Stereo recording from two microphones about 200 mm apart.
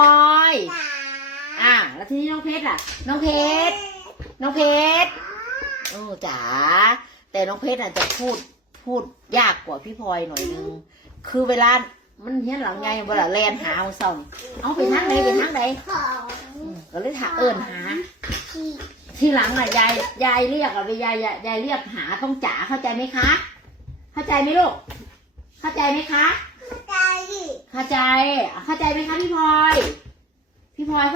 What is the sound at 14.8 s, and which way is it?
Speech, 20° left (ahead or behind).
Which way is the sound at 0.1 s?
20° left (ahead or behind).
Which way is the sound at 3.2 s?
15° left (ahead or behind).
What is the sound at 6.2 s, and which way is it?
Speech, 20° left (ahead or behind).